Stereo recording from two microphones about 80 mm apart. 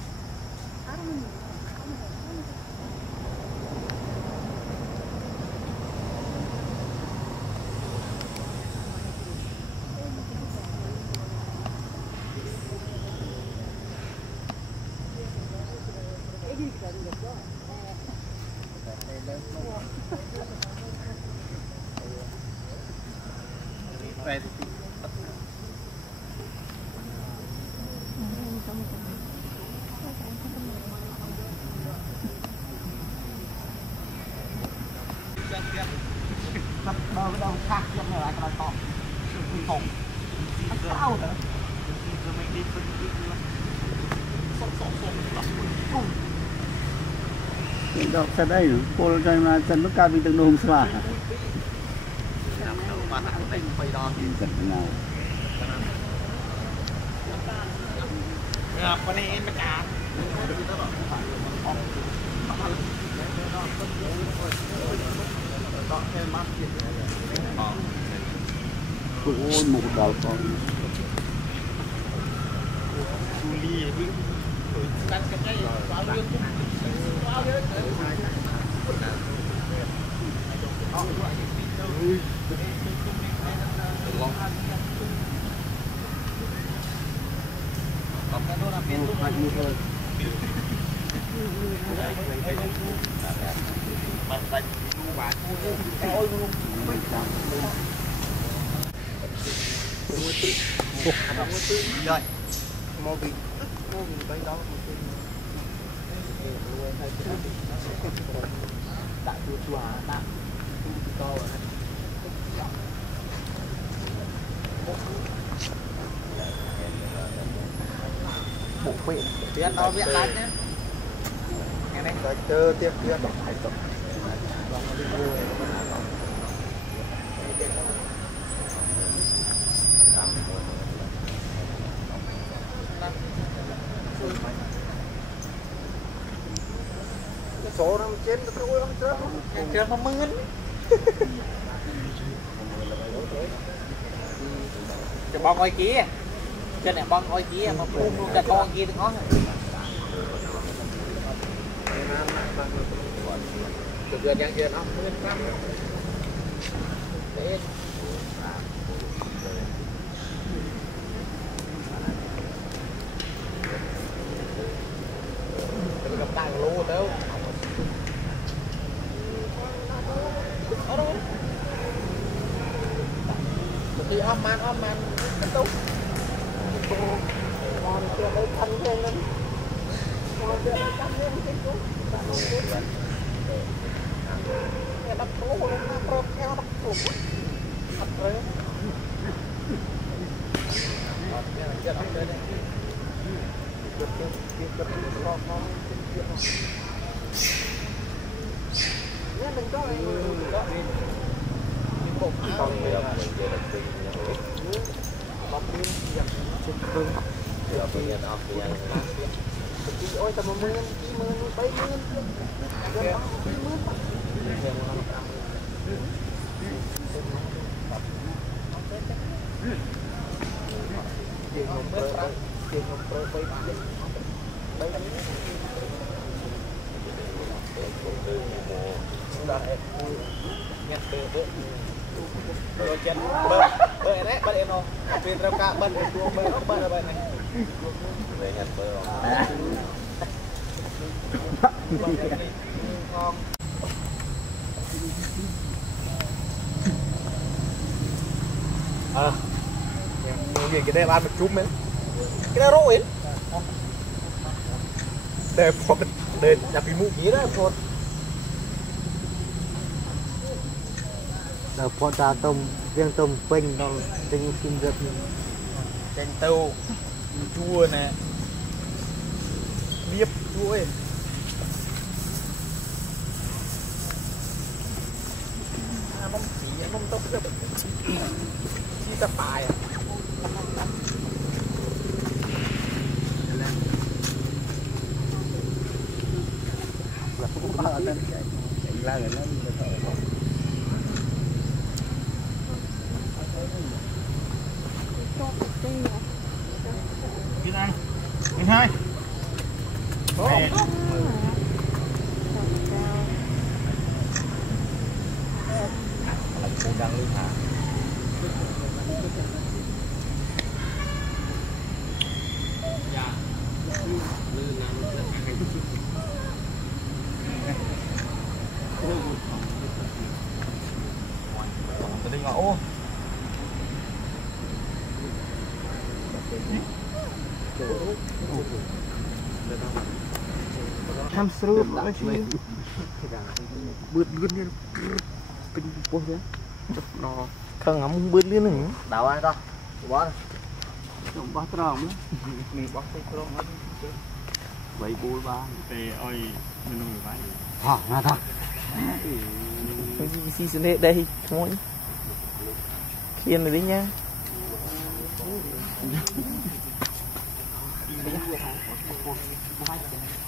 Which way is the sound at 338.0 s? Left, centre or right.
Left.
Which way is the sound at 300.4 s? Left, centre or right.
Right.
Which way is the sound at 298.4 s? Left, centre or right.
Right.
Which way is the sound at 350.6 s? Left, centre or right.
Left.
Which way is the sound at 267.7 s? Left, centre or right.
Right.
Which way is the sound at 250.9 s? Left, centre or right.
Right.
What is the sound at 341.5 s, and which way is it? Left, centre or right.
Speech, centre.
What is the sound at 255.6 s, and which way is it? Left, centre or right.
Speech, right.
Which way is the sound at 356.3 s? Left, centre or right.
Left.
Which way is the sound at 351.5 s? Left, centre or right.
Centre.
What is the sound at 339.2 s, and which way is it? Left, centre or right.
Speech, centre.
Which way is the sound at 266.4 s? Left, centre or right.
Right.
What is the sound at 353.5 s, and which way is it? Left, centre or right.
Speech, left.